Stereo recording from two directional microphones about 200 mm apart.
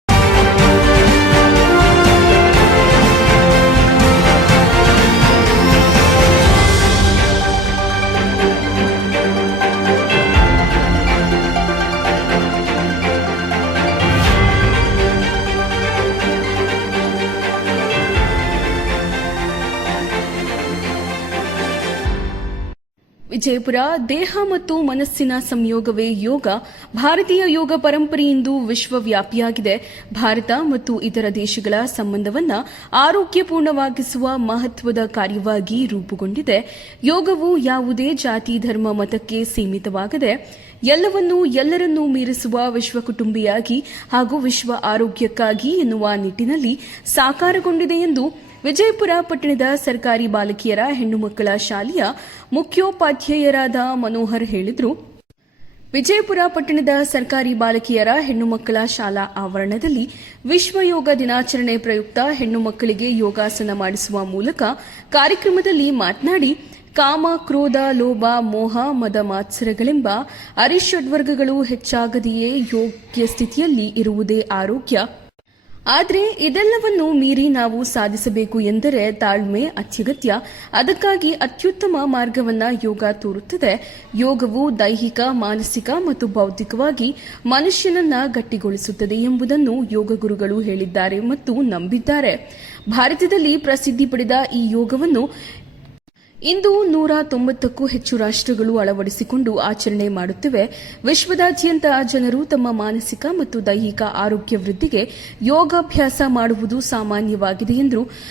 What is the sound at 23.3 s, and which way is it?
A woman's voice, 10° right (ahead or behind).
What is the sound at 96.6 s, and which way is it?
A woman's voice, 15° right (ahead or behind).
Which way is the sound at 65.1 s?
15° right (ahead or behind).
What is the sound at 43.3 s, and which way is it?
A woman's voice, 10° right (ahead or behind).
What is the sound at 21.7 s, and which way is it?
Music, centre (ahead or behind).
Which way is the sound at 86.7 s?
15° right (ahead or behind).